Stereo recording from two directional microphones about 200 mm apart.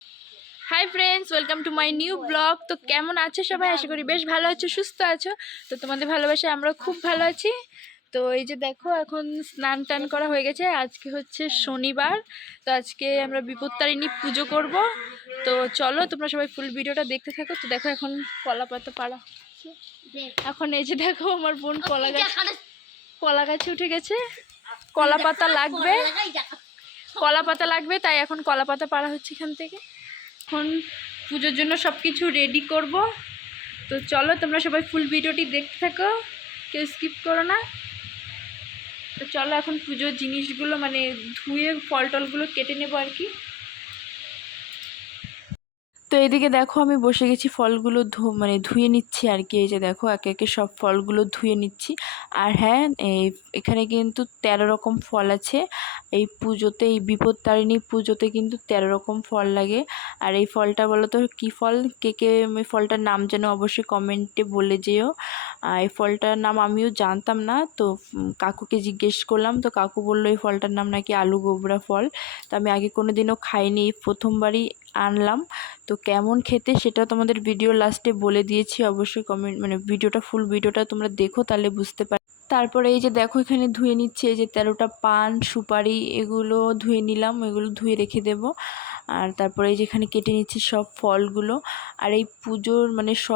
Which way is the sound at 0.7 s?
Centre (ahead or behind).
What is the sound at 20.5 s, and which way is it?
Speech, 15° left (ahead or behind).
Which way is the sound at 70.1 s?
55° left (ahead or behind).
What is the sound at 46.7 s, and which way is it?
Speech, 50° left (ahead or behind).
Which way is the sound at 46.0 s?
55° left (ahead or behind).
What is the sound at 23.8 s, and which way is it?
A woman's voice, 5° left (ahead or behind).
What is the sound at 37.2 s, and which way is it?
Speech, 5° left (ahead or behind).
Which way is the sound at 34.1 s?
5° right (ahead or behind).